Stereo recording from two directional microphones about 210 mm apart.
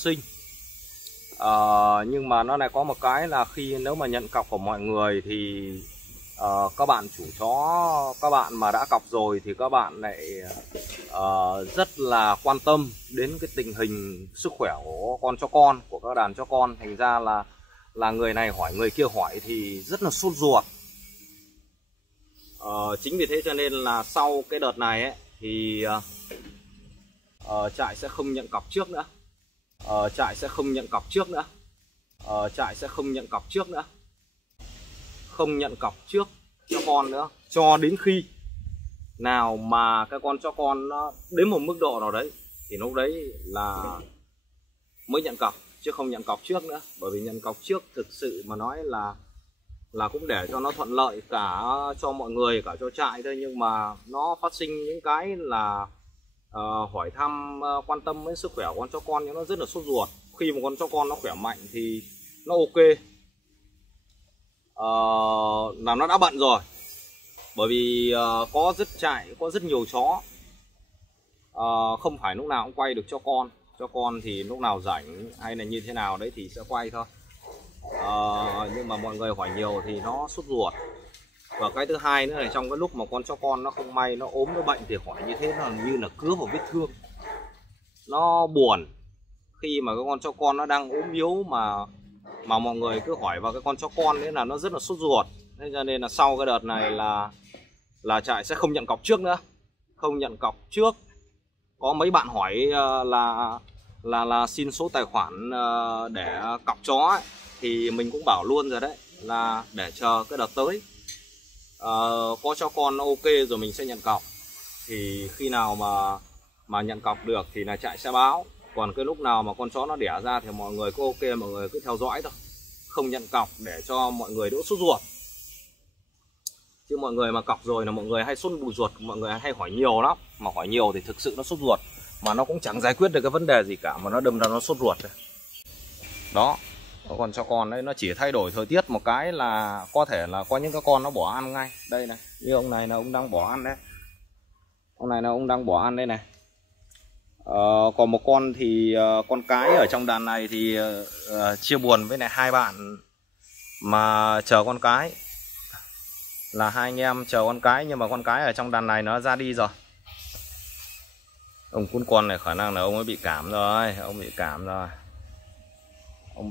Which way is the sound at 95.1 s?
5° right (ahead or behind).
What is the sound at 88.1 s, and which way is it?
Speech, 10° right (ahead or behind).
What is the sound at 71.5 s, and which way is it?
Speech, centre (ahead or behind).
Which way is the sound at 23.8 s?
10° right (ahead or behind).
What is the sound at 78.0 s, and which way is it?
Speech, centre (ahead or behind).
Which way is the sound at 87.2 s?
55° left (ahead or behind).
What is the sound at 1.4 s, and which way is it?
Speech, centre (ahead or behind).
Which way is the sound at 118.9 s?
5° left (ahead or behind).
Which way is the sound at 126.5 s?
Centre (ahead or behind).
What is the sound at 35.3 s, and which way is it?
Speech, 10° right (ahead or behind).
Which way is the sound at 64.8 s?
5° right (ahead or behind).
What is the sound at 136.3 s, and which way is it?
Speech, 5° left (ahead or behind).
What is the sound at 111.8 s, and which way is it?
Speech, centre (ahead or behind).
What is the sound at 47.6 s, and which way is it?
Speech, centre (ahead or behind).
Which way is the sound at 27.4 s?
10° right (ahead or behind).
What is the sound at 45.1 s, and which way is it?
Speech, 5° right (ahead or behind).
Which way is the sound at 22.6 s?
10° right (ahead or behind).